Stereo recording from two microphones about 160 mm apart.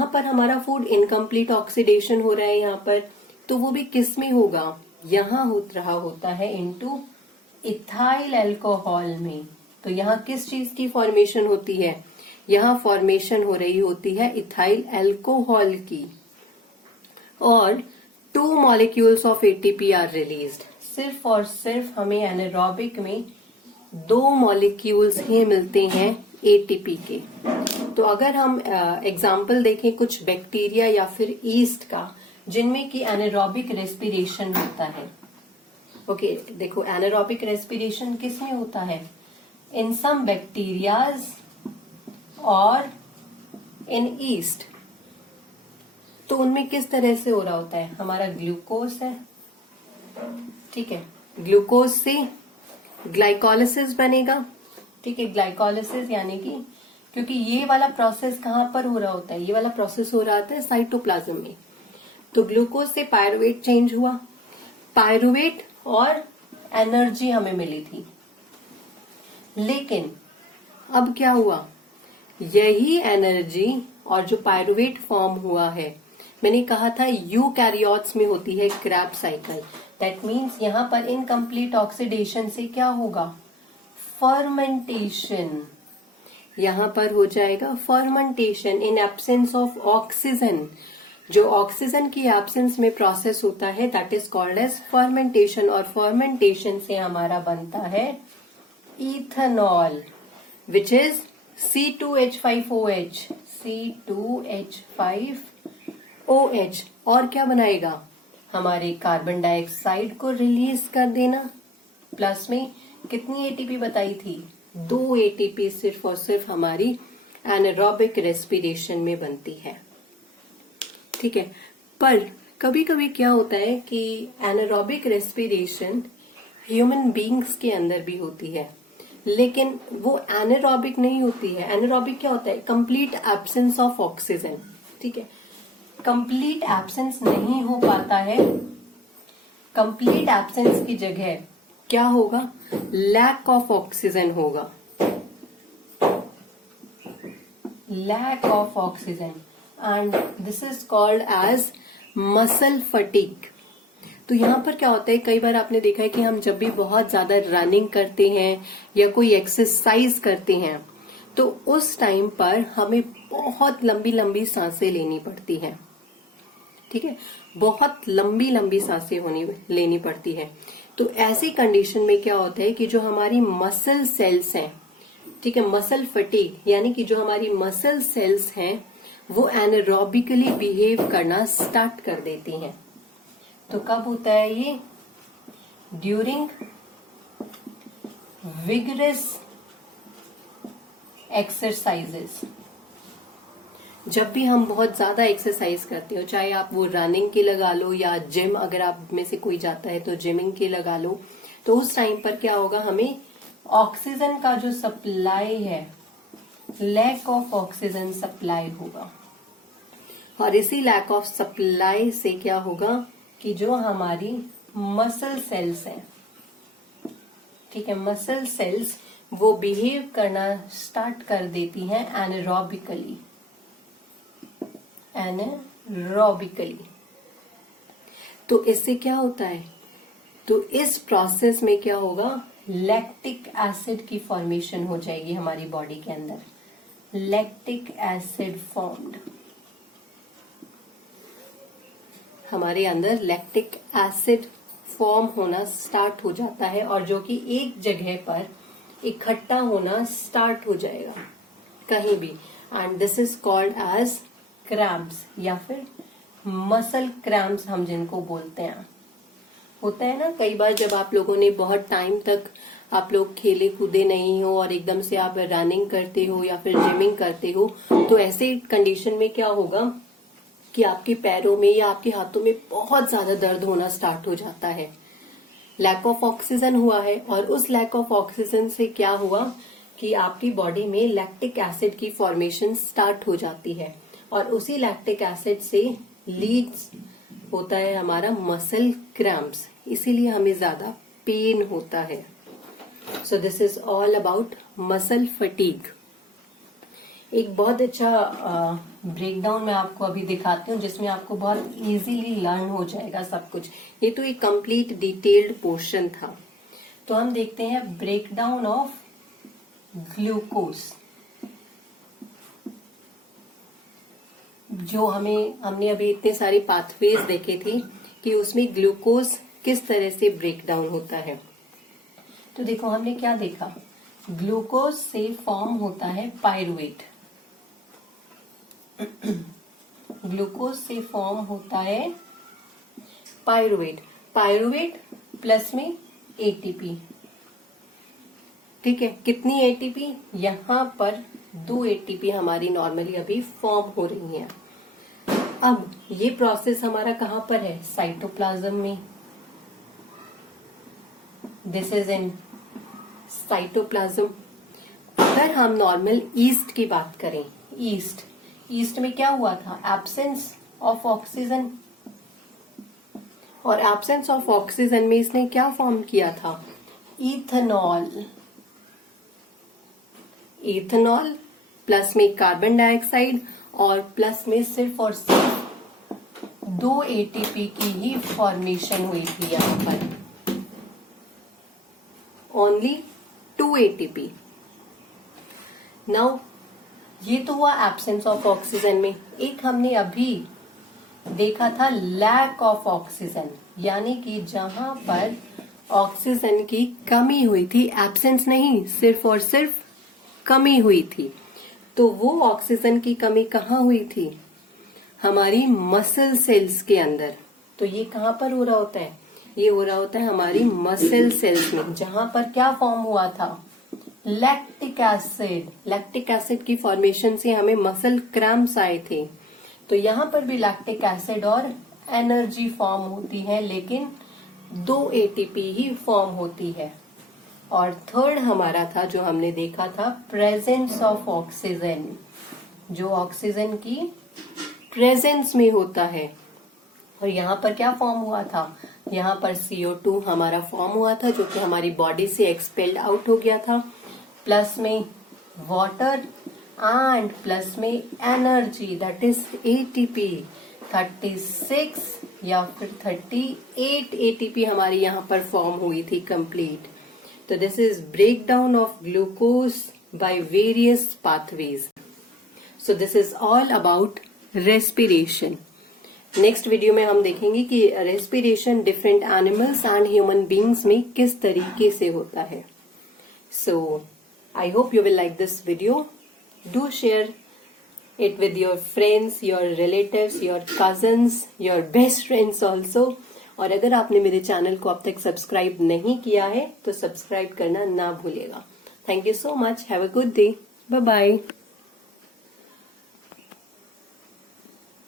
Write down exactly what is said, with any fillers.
यहाँ पर हमारा फूड इनकम्प्लीट ऑक्सीडेशन हो रहा है यहाँ पर, तो वो भी किस में होगा, यहाँ हो रहा होता है इनटू इथाइल अल्कोहल में। तो यहाँ किस चीज की फॉर्मेशन होती है, यहाँ फॉर्मेशन हो रही होती है इथाइल अल्कोहल की, और two molecules of ATP are released. सिर्फ और सिर्फ हमें एनारोबिक में दो मॉलिक्यूल्स ही मिलते हैं एटीपी के। तो अगर हम एग्जाम्पल uh, देखें कुछ बैक्टीरिया या फिर ईस्ट का, जिनमें कि एनारोबिक रेस्पिरेशन होता है। ओके okay, देखो एनारोबिक रेस्पिरेशन किस में होता है, इन सम बैक्टीरियाज और इन ईस्ट। तो उनमें किस तरह से हो रहा होता है, हमारा ग्लूकोज है, ठीक है, ग्लूकोज से ग्लाइकोलिसिस बनेगा, ठीक है, ग्लाइकोलिसिस यानी कि क्योंकि ये वाला प्रोसेस कहाँ पर हो रहा होता है, ये वाला प्रोसेस हो रहा होता है साइटोप्लाज्म में। तो ग्लूकोज से पायरुवेट चेंज हुआ, पायरुवेट और एनर्जी हमें मिली थी, लेकिन अब क्या हुआ, यही एनर्जी और जो पायरुवेट फॉर्म हुआ है, मैंने कहा था यूकैरियोट्स में होती है क्रैब साइकिल। दैट मीन्स यहाँ पर इनकम्प्लीट ऑक्सीडेशन से क्या होगा, फर्मेंटेशन, यहाँ पर हो जाएगा fermentation in absence of oxygen. जो ऑक्सीजन की एब्सेंस में प्रोसेस होता है that is called as fermentation, और फर्मेंटेशन से हमारा बनता है ethanol which is C to H five O H, C to H five O H, और क्या बनाएगा, हमारे कार्बन डाइऑक्साइड को रिलीज कर देना। प्लस में कितनी एटीपी बताई थी, दो एटीपी सिर्फ और सिर्फ हमारी एनारोबिक रेस्पिरेशन में बनती है, ठीक है। पर कभी कभी क्या होता है कि एनारोबिक रेस्पिरेशन ह्यूमन बींग्स के अंदर भी होती है, लेकिन वो एनारोबिक नहीं होती है। एनारोबिक क्या होता है, कंप्लीट एब्सेंस ऑफ ऑक्सीजन, ठीक है, कंप्लीट एब्सेंस नहीं हो पाता है। कंप्लीट एब्सेंस की जगह क्या होगा, लैक ऑफ ऑक्सीजन होगा, lack of oxygen, and this is called as muscle fatigue. तो यहाँ पर क्या होता है, कई बार आपने देखा है कि हम जब भी बहुत ज्यादा रनिंग करते हैं या कोई एक्सरसाइज करते हैं तो उस टाइम पर हमें बहुत लंबी लंबी सांसें लेनी पड़ती हैं, ठीक है, बहुत लंबी लंबी सांसें होनी लेनी पड़ती है। तो ऐसी कंडीशन में क्या होता है कि जो हमारी मसल सेल्स हैं, ठीक है, मसल फटीग यानी कि जो हमारी मसल सेल्स हैं वो एनारोबिकली बिहेव करना स्टार्ट कर देती हैं। तो कब होता है ये, ड्यूरिंग विगरस एक्सरसाइजेस। जब भी हम बहुत ज्यादा एक्सरसाइज करते हो, चाहे आप वो रनिंग की लगा लो या जिम, अगर आप में से कोई जाता है तो जिमिंग की लगा लो, तो उस टाइम पर क्या होगा, हमें ऑक्सीजन का जो सप्लाई है, लैक ऑफ ऑक्सीजन सप्लाई होगा, और इसी लैक ऑफ सप्लाई से क्या होगा कि जो हमारी मसल सेल्स हैं, ठीक है, मसल सेल्स वो बिहेव करना स्टार्ट कर देती हैं एनारोबिकली, एनारोबिकली। तो इससे क्या होता है, तो इस प्रोसेस में क्या होगा, लैक्टिक एसिड की फॉर्मेशन हो जाएगी हमारी बॉडी के अंदर, लैक्टिक एसिड फॉर्म्ड, हमारे अंदर लैक्टिक एसिड फॉर्म होना स्टार्ट हो जाता है, और जो कि एक जगह पर इकट्ठा होना स्टार्ट हो जाएगा कहीं भी, and this is called as cramps या फिर मसल क्रैम्प्स हम जिनको बोलते हैं। होता है ना कई बार जब आप लोगों ने बहुत टाइम तक आप लोग खेले कूदे नहीं हो और एकदम से आप रनिंग करते हो या फिर जिमिंग करते हो, तो ऐसे कंडीशन में क्या होगा कि आपके पैरों में या आपके हाथों में बहुत ज्यादा दर्द होना स्टार्ट हो जाता है। लैक ऑफ ऑक्सीजन हुआ है और उस लैक ऑफ ऑक्सीजन से क्या हुआ कि आपकी बॉडी में लैक्टिक एसिड की फॉर्मेशन स्टार्ट हो जाती है और उसी लैक्टिक एसिड से लीड्स होता है हमारा मसल क्रैम्प्स, इसीलिए हमें ज्यादा पेन होता है। So this is all about muscle fatigue. एक बहुत अच्छा ब्रेकडाउन मैं आपको अभी दिखाती हूँ जिसमें आपको बहुत इजीली लर्न हो जाएगा सब कुछ। ये तो एक कंप्लीट डिटेल्ड पोर्शन था। तो हम देखते हैं ब्रेकडाउन ऑफ ग्लूकोज। जो हमें हमने अभी इतने सारे पाथवेज देखे थे कि उसमें ग्लूकोज किस तरह से ब्रेकडाउन होता है। तो देखो हमने क्या देखा, ग्लूकोज से फॉर्म होता है पायरुवेट। ग्लूकोज से फॉर्म होता है पायरुवेट, पायरुवेट प्लस में एटीपी। ठीक है, कितनी एटीपी? यहाँ पर दो एटीपी हमारी नॉर्मली अभी फॉर्म हो रही हैं। अब ये प्रोसेस हमारा कहां पर है? साइटोप्लाज्म में। This is in cytoplasm. अगर हम नॉर्मल ईस्ट की बात करें, ईस्ट ईस्ट में क्या हुआ था? एब्सेंस ऑफ ऑक्सीजन, और एब्सेंस ऑफ ऑक्सीजन में इसने क्या फॉर्म किया था? इथेनॉल। इथेनॉल प्लस में कार्बन डाइऑक्साइड और प्लस में सिर्फ और सिर्फ दो एटीपी की ही फॉर्मेशन हुई थी यहाँ पर, ओनली टू एटीपी। नाउ ये तो हुआ एब्सेंस ऑफ ऑक्सीजन में। एक हमने अभी देखा था लैक ऑफ ऑक्सीजन, यानी कि जहां पर ऑक्सीजन की कमी हुई थी, एब्सेंस नहीं, सिर्फ और सिर्फ कमी हुई थी। तो वो ऑक्सीजन की कमी कहाँ हुई थी? हमारी मसल सेल्स के अंदर। तो ये कहाँ पर हो रहा होता है? ये हो रहा होता है हमारी मसल सेल्स में, जहां पर क्या फॉर्म हुआ था? Lactic acid. लैक्टिक एसिड की फॉर्मेशन से हमें मसल क्रैम्प्स आए थे। तो यहाँ पर भी लैक्टिक एसिड और एनर्जी फॉर्म होती है, लेकिन दो एटीपी ही फॉर्म होती है। और थर्ड हमारा था जो हमने देखा था, प्रेजेंस ऑफ ऑक्सीजन, जो ऑक्सीजन की प्रेजेंस में होता है। और यहाँ पर क्या फॉर्म हुआ था? यहाँ पर सी ओ टू हमारा फॉर्म हुआ था, जो कि हमारी बॉडी से एक्सपेल्ड आउट हो गया था, प्लस में वाटर एंड प्लस में energy, that is ATP. Thirty six या फिर थर्टी एट एटीपी हमारी यहाँ पर फॉर्म हुई थी कंप्लीट। तो this is breakdown of glucose by various pathways. So this is all about respiration. Next video में हम देखेंगे कि respiration different animals and human beings में किस तरीके से होता है। सो I hope you will like this video. Do share it with your friends, your relatives, your cousins, your best friends also. और अगर आपने मेरे चैनल को अब तक सब्सक्राइब नहीं किया है तो सब्सक्राइब करना ना भूलिएगा. Thank you so much. Have a good day. Bye bye.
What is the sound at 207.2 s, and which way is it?
Speech, 30° left (ahead or behind).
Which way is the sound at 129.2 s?
60° left (ahead or behind).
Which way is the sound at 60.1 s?
65° left (ahead or behind).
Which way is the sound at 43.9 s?
40° left (ahead or behind).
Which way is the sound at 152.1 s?
70° left (ahead or behind).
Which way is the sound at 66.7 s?
30° left (ahead or behind).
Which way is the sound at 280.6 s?
50° left (ahead or behind).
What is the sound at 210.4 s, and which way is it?
A woman's voice, 60° left (ahead or behind).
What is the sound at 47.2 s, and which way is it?
A woman's voice, 35° left (ahead or behind).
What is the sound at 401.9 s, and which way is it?
A woman's voice, 55° left (ahead or behind).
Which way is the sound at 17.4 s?
60° left (ahead or behind).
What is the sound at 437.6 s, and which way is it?
Speech, 25° left (ahead or behind).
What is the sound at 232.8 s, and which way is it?
A woman's voice, 35° left (ahead or behind).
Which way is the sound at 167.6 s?
65° left (ahead or behind).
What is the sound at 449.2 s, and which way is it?
A woman's voice, 60° left (ahead or behind).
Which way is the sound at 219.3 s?
45° left (ahead or behind).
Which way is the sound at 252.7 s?
50° left (ahead or behind).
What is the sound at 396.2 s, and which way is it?
A woman's voice, 55° left (ahead or behind).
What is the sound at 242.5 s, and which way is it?
A woman's voice, 55° left (ahead or behind).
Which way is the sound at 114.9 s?
60° left (ahead or behind).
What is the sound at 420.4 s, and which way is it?
A woman's voice, 30° left (ahead or behind).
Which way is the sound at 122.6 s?
70° left (ahead or behind).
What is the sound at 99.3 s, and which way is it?
A woman's voice, 25° left (ahead or behind).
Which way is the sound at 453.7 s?
30° left (ahead or behind).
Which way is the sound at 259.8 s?
35° left (ahead or behind).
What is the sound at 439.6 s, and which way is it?
A woman's voice, 45° left (ahead or behind).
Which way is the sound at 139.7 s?
35° left (ahead or behind).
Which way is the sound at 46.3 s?
50° left (ahead or behind).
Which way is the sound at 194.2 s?
55° left (ahead or behind).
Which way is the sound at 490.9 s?
65° left (ahead or behind).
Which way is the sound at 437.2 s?
40° left (ahead or behind).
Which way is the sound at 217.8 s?
35° left (ahead or behind).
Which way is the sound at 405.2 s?
70° left (ahead or behind).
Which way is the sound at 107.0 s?
60° left (ahead or behind).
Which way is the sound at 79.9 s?
40° left (ahead or behind).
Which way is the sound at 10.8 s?
40° left (ahead or behind).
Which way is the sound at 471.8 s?
50° left (ahead or behind).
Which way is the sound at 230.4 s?
60° left (ahead or behind).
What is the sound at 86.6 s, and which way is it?
A woman's voice, 60° left (ahead or behind).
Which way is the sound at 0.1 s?
55° left (ahead or behind).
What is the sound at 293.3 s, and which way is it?
Speech, 50° left (ahead or behind).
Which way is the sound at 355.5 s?
55° left (ahead or behind).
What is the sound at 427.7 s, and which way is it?
A woman's voice, 35° left (ahead or behind).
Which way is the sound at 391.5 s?
30° left (ahead or behind).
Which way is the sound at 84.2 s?
30° left (ahead or behind).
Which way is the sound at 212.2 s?
60° left (ahead or behind).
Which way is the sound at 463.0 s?
55° left (ahead or behind).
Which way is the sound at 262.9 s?
55° left (ahead or behind).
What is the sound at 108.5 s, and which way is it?
A woman's voice, 35° left (ahead or behind).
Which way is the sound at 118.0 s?
55° left (ahead or behind).